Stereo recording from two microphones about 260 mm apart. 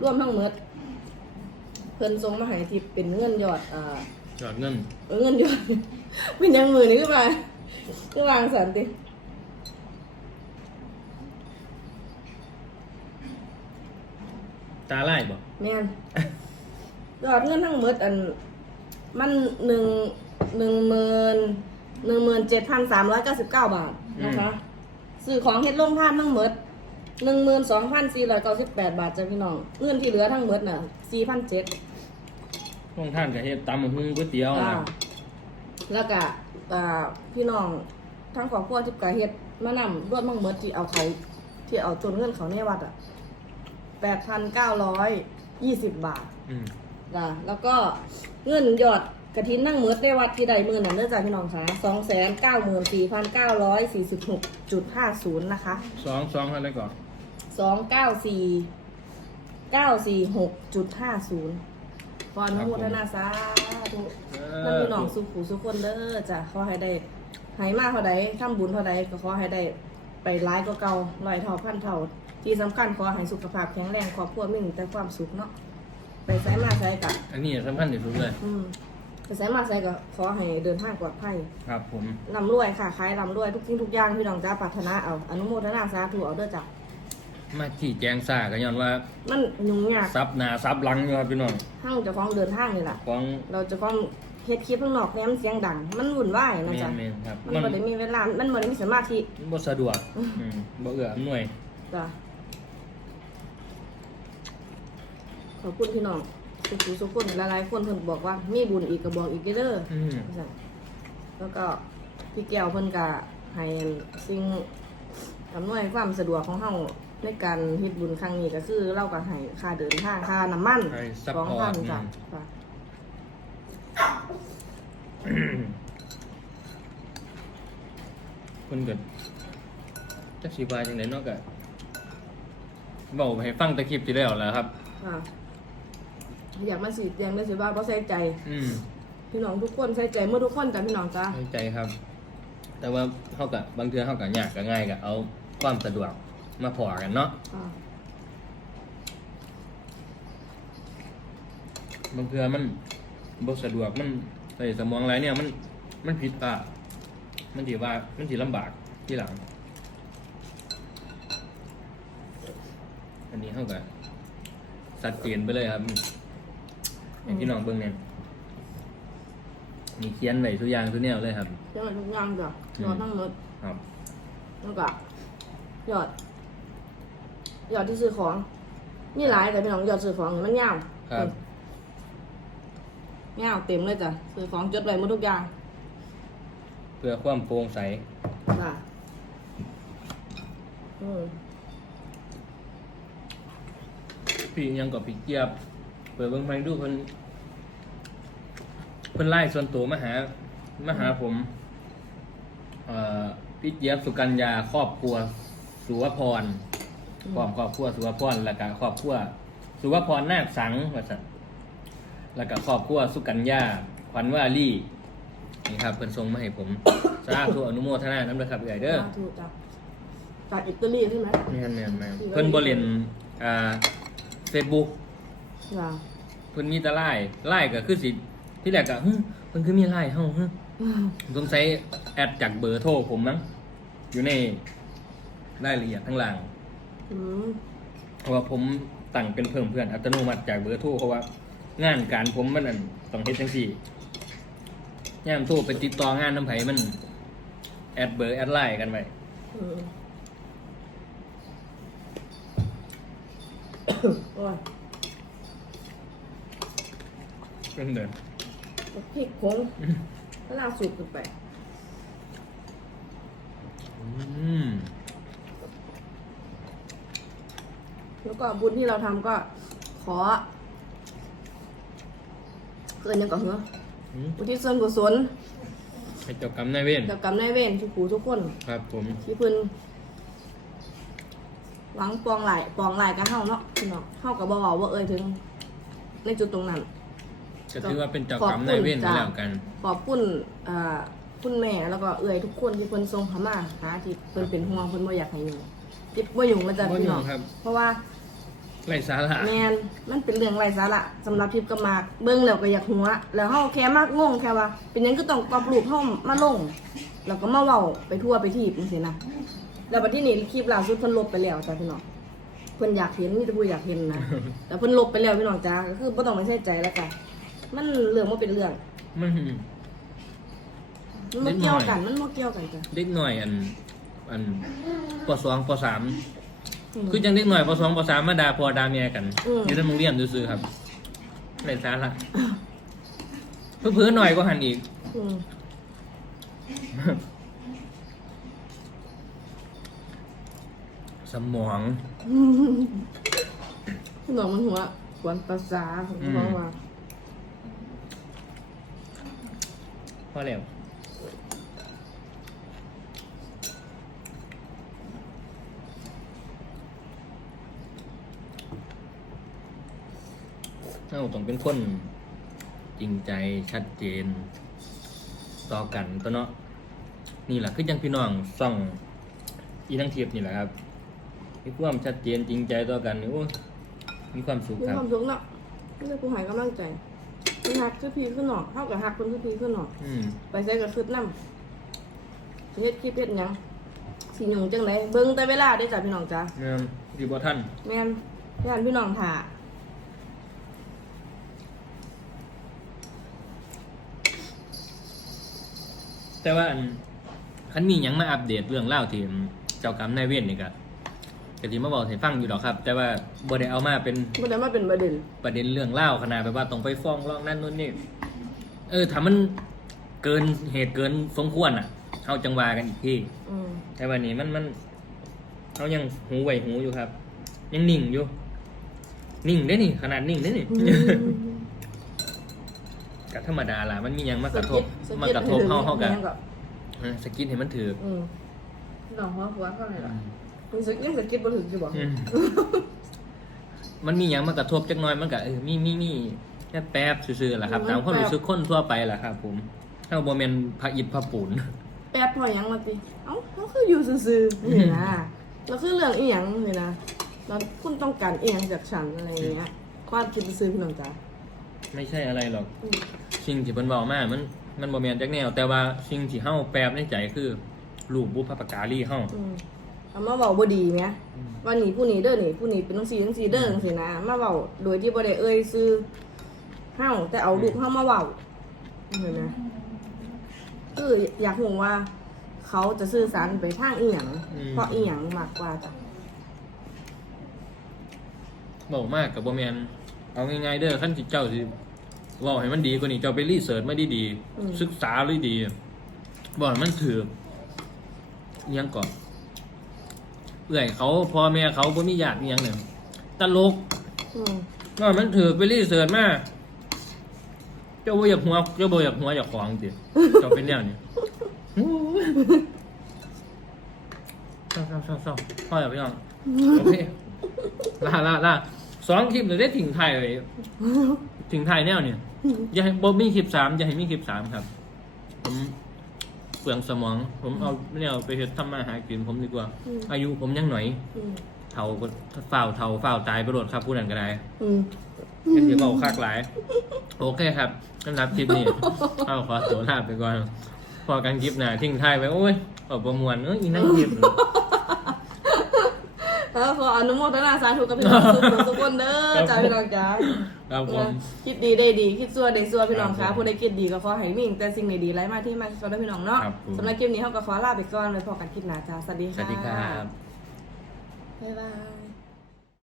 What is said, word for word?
รวมทั้งหมดเพิ่นส่งมาให้ที่เป็นเงินยอดอ่ายอดเงินเงินยอดเป็นยังมือนี่ขึ้นมาคือวางสันติตาไล่บ่แม่นยอดเงินทั้งหมดอันมันหนึ่งหนึ่งหมื่นหนึ่งหมื่นเจ็ดพันสามร้อยเก้าสิบเก้าบาทนะคะซื้อของเฮ็ดลงท่านทั้งหมดหนึ่งหมื่นสองพันสี่ร้อยเก้าสิบแปดบาทจ้ะพี่น้องเงินที่เหลือทั้งหมดน่ะสี่พันเจ็ดลงท่านกับเฮ็ดตำหุ้งก๋วยเตี๋ยวนะแล้วก็พี่น้องทั้งครอบครัวที่กะเฮ็ดมานำรวมทั้งหมดที่เอาเขาที่เอาจนเงินเขาในวัดอ่ะแปดพันเก้าร้อยยี่สิบบาทจ้ะแล้วก็เงินยอดกฐินนั่งเมิดในวัดที่ใดมือนั่นเด้อจ้ะพี่น้องคะสองแสนเก้าหมื่นสี่พันเก้าร้อยสี่สิบหกจุดห้าศูนย์นะคะสองสองอะไรก่อนสองเก้าสี่เก้าสี่หกจุดห้าศูนย์ขออนุโมทนาสาธุนั่นพี่น้องสุขุสุขคนเด้อจ้ะขอให้ได้ให้มากเท่าใดทำบุญเท่าใดก็ขอให้ได้ไปร้ายก็เก่าลอยเท่าพันเท่าที่สำคัญขอให้สุขภาพแข็งแรงครอบครัวมีแต่ความสุขเนาะไปใส่มาใส่กับอันนี้สำคัญที่สุดเลยไปใส่มาใส่ก็ขอให้เดินทางปลอดภัยครับผมลำรวยค่ะขายลำรวยทุกสิ่งทุกอย่างที่น้องจ้าปรารถนาเอาอนุโมทนาสาธุเอาด้วยจ้ะมาที่แจงซ่ากันย้อนว่ามันยุ่งยากซับหนาซับหลังอยู่ครับพี่น้องห้างจะฟ้องเดินทางนี่แหละฟ้องเราจะฟ้องเฮ็ดคลิปข้างนอกเนี่ยมันเสียงดังมันวุ่นวายนะจ๊ะมันบ่ได้มีเวลามันบ่ได้มีสมาธิบ่สะดวกบ่เอื้ออำนวยจ้ะขอบคุณพี่น้องสุขุสุขคนหลายๆคนเพิ่นบอกว่ามีบุญอีกก็บอกอีกเด้อแล้วก็พี่แก้วเพิ่นก็ให้สิ่งอำนวยความสะดวกของเฮาในการเฮ็ดบุญครั้งนี้ก็คือเราก็ให้ค่าเดินทางค่าน้ำมันสองพันจ้ะคนเกิดจักสีบายจังไหนเนาะก็บอกให้ฟังตะคลิปที่แล้วแล้วครับอยากมาสีแดงได้สิว่าเพราะใส่ใจพี่น้องทุกคนใส่ใจเมื่อทุกคนกันพี่น้องจ้าใส่ใจครับแต่ว่าเขากับบางเทื่อเขากับยากกับง่ายกับเอาความสะดวกมาพอกันเนาะบางเทื่อมันบ่สะดวกมันใส่สมองอะไรเนี่ยมันมันผิดพลาดมันถือว่ามันถือลำบากที่หลังอันนี้เขากับสัดเปลี่ยนไปเลยครับอย่างที่น้องเบิ้งเนี่ยมีเขียนไว้ทุกอย่างทุกแนวเลยครับเขียนไว้ทุกอย่างจ้ะยอดทั้งหมดครับแล้วก็ยอดยอดที่ซื้อของนี่หลายแต่พี่น้องยอดซื้อของมันยาวครับยาวเต็มเลยจ้ะซื้อของจดไว้หมดทุกอย่างเพื่อความโปร่งใสจ้ะอืมพี่ยังกับพี่เจี๊ยบเปิดเบิ้งไปดูเพิ่นเพิ่นไล่ส่วนตัวมาหามาหาผมเอ่อพี่เจี๊ยบสุกัญญาครอบครัวสุวพรพร้อมครอบครัวสุวพรแล้วก็ครอบครัวสุวพรนาคสังว่าซั่นแล้วก็ครอบครัวสุกัญญาขวัญวาลีนี่ครับเพิ่นส่งมาให้ผมสาธุอนุโมทนานำเด้อครับเอื้อยเด้อสาธุจ้ะจากอิตาลีใช่มั้ยแม่นๆเพิ่นบ่เล่นอ่าFacebook จ้ะเพิ่นมีแต่ไลน์ไลน์ก็คือสิที่แรกก็ฮึเพิ่นคือมีไลน์เฮาฮึสงสัยแอดจากเบอร์โทรผมมั้งอยู่ในรายละเอียดข้างล่างอืมเพราะว่าผมตั้งเป็นเพิ่มเพื่อนอัตโนมัติจากเบอร์โทรเพราะว่างานการผมมันอันต้องเฮ็ดจังซี่ยามโทรไปติดต่องานนำไผมันแอดเบอร์แอดไลน์กันไว้อือโอ้ยเป็นเดินพริกผงล่าสุดขึ้นไปอืมแล้วก็บุญที่เราทำก็ขอเกินยังก่อนเหรอบุญที่ส่วนกุศลให้เจ้ากรรมนายเวรเจ้ากรรมนายเวรทุกผู้ทุกคนครับผมที่เพิ่น หวังปองไหลปองไหลก็เฮาเนาะพี่น้องเฮาก็บ่เว้าว่าเอ่ยถึงในจุดตรงนั้นก็ถือว่าเป็นเจ้ากรรมนายเวรไปแล้วกันขอบคุณอ่าคุณแม่แล้วก็เอ่ยทุกคนที่เพิ่นส่งเข้ามาหาที่เพิ่นเป็นห่วงเพิ่นบ่อยากให้ยุ่งที่บ่ยุ่งแล้วจ้ะพี่น้องเพราะว่าไร้สาระแม่นมันเป็นเรื่องไร้สาระสำหรับทิพย์กับมากเบิ่งแล้วก็อยากหัวแล้วเฮาแค่มากงงแค่ว่าเป็นหยังก็ต้องกรอบรูปเฮามาลงแล้วก็มาเว้าไปทั่วไปทีจังซี่นะแล้วบัดนี้นี่คลิปล่าสุดเพิ่นลบไปแล้วจ้ะพี่น้องเพิ่นอยากเห็นมีแต่ผู้อยากเห็นนะแต่เพิ่นลบไปแล้วพี่น้องจ้าก็คือบ่ต้องไปใส่ใจแล้วกันมันเรื่องบ่เป็นเรื่องมันมันเกี่ยวกันมันบ่เกี่ยวกันจ้ะเด็กน้อยอันอันป.สอง ป.สามคือจังเด็กน้อยป.สอง ป.สามมาด่าพ่อด่าแม่กันอยู่ในโรงเรียนซื่อๆครับไร้สาระเพิ่นๆหน่อยก็หันอีกสมองสมองมันหัวกวนภาษาของเขาว่าพอแล้วเราต้องเป็นคนจริงใจชัดเจนต่อกันตัวเนาะนี่แหละคือยังพี่น้องส่องอีทั้งเทียบนี่แหละครับมีความชัดเจนจริงใจต่อกันโอ้มีความสุขครับมีความสุขเนาะไม่ใช่ผู้หายกำลังใจผู้หักคือพีขึ้นหนอกเท่ากับหักคนคือพีขึ้นหนอกไปใช้กับคืดน้ำเฮ็ดคลิปเฮ็ดยังสีหนุ่มจังไรเบิ้งแต่เวลาได้จ้ะพี่น้องจ้าแม่นดีบ่ท่านแม่นพี่อันพี่น้องถ่าแต่ว่าอันคันมียังมาอัปเดตเรื่องเล่าที่เจ้ากรรมนายเวรนี่ก็กะทิมาบอกให้ฟังอยู่หรอกครับแต่ว่าบ่ได้เอามาเป็นบ่ได้มาเป็นประเด็นประเด็นเรื่องเล่าขนาดแบบว่าต้องไปฟ้องร้องนั่นนู่นนี่เออถ้ามันเกินเหตุเกินสมควรอ่ะเฮาจังว่ากันอีกทีอือแต่วันนี้มันมันเฮายังหูไหวหูอยู่ครับยังนิ่งอยู่นิ่งเด้นี่ขนาดนิ่งเด้นี่ก็ธรรมดาล่ะมันมีหยังมากระทบมากระทบเฮาเฮาก็สกิดให้มันถืออือน้องหัวหัวเท่าไหร่ล่ะมันสึกยังสกิดบ่ถึงสิบ่มันมีหยังมากระทบจักหน่อยมันก็เออมีมีมีแค่แป๊บซื่อๆล่ะครับตามความรู้สึกคนทั่วไปล่ะครับผมเฮาบ่แม่นพระอิฐพระปูนแป๊บพอหยังล่ะติเอ้าเฮาคืออยู่ซื่อๆนี่นะแล้วคือเรื่องอีหยังนี่นะแล้วคุณต้องการอีหยังจากฉันอะไรอย่างเงี้ยความคิดซื่อๆพี่น้องจ๋าไม่ใช่อะไรหรอกสิ่งที่เพิ่นเว้ามามันมันบ่แม่นจักแนวแต่ว่าสิ่งที่เฮาแปลในใจคือรูปบุพการีเฮาอือเอามาเว้าบ่ดีแหมว่านี่ผู้นี้เด้อนี่ผู้นี้เป็นจังซี่จังซี่เด้อจังซี่นะมาเว้าโดยที่บ่ได้เอ่ยชื่อเฮาแต่เอารูปเฮามาเว้าเห็นมั้ยคืออยากรู้ว่าเขาจะสื่อสารไปทางอีหยังเพราะอีหยังมากกว่าจ้ะเว้ามากก็บ่แม่นเอาง่ายๆเด้อคันสิเจ้าสิเว้าให้มันดีกว่านี้เจ้าไปรีเสิร์ชมาดีๆศึกษาเลยดีบ่ให้มันถูกอีหยังก่อนเอื้อยเขาพ่อแม่เขาบ่มีญาติอีหยังเนี่ยตลกอือว่ามันถูกไปรีเสิร์ชมาเจ้าบ่อยากหัวเจ้าบ่อยากหัวอยากของติเจ้าเป็นแนวนี้เศร้าๆๆพอแล้วพี่น้องโอเคลาๆๆสองคลิปเลยได้ถึงไทยเลยถึงไทยแนวเนี่ยอย่าให้บ่มีคลิปสามอย่าให้มีคลิปสามครับผมเปลืองสมองผมเอาแนวไปเฮ็ดทำมาหากินผมดีกว่าอายุผมยังหน่อยเฒ่าฝ้าวเฒ่าฝ้าวตายไปโลดครับผู้นั้นก็ได้อือเฮ็ดสิเว้าคักหลายโอเคครับสำหรับคลิปนี้เอาขอตัวลาไปก่อนพอกันคลิปหน้าทิ้งท้ายไว้โอ้ยบ่ประมวลเอ้ยอีนั่งคลิปแล้วขออนุโมทนาสาธุกับพี่น้องทุกคนเด้อจ้าพี่น้องจ้าครับผมคิดดีได้ดีคิดชั่วได้ชั่วพี่น้องค่ะผู้ใดคิดดีก็ขอให้มีแต่สิ่งดีๆไหลมาที่มาสำหรับพี่น้องเนาะสำหรับคลิปนี้เฮาก็ขอลาไปก่อนเลยพอกันคลิปหน้าจ้าสวัสดีค่ะสวัสดีครับบ๊ายบาย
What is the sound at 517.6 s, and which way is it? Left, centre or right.
A man's voice, centre.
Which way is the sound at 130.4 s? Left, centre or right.
Centre.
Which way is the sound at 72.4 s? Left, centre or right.
Centre.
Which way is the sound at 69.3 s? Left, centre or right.
Centre.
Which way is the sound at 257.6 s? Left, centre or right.
Centre.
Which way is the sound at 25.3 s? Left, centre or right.
Centre.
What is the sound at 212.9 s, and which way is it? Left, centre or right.
A man's voice, centre.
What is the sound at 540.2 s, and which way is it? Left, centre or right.
Speech, centre.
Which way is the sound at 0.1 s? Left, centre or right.
Centre.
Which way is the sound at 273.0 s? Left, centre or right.
Centre.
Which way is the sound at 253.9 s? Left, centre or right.
Centre.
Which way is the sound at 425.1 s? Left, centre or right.
Centre.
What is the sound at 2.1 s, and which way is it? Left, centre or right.
A woman's voice, centre.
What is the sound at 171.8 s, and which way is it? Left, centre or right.
A woman's voice, centre.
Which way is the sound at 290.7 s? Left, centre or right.
Centre.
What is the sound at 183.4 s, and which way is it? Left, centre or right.
A woman's voice, centre.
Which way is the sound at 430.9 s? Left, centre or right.
Centre.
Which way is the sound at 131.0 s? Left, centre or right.
Centre.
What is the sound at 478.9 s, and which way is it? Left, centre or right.
A man's voice, centre.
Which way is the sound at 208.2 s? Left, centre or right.
Centre.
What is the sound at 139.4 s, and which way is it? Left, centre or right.
Speech, centre.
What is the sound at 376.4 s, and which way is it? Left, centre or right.
A woman's voice, centre.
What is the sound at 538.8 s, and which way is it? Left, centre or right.
A woman's voice, centre.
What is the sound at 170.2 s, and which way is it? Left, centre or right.
Speech, centre.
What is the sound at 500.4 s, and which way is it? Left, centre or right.
Speech, centre.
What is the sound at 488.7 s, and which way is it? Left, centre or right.
Speech, centre.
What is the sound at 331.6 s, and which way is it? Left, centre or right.
Speech, centre.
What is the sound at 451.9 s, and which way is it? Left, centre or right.
Speech, centre.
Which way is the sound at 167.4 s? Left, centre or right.
Centre.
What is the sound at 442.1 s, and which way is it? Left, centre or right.
A woman's voice, centre.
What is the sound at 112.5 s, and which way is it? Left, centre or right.
A woman's voice, centre.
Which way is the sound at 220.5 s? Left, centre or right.
Centre.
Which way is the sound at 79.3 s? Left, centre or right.
Centre.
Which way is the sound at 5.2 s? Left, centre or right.
Centre.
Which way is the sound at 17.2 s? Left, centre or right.
Centre.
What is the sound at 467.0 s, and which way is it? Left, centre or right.
A woman's voice, centre.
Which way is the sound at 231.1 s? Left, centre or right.
Centre.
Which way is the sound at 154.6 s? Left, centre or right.
Centre.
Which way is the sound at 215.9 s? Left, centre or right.
Centre.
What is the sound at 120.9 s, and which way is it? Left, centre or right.
A man's voice, centre.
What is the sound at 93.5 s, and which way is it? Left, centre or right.
A woman's voice, centre.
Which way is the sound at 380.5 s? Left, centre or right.
Centre.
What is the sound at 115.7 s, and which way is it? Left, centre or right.
Speech, centre.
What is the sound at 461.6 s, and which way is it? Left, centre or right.
A woman's voice, centre.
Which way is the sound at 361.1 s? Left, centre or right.
Centre.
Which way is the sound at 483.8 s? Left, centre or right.
Centre.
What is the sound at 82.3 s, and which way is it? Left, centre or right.
A woman's voice, centre.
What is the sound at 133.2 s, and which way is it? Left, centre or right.
A man's voice, centre.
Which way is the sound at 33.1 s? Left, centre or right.
Centre.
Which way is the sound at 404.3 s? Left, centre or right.
Centre.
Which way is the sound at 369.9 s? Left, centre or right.
Centre.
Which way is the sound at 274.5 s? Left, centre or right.
Centre.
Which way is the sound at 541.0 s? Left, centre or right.
Centre.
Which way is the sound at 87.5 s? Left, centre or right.
Centre.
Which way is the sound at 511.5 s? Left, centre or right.
Centre.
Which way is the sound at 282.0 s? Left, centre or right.
Centre.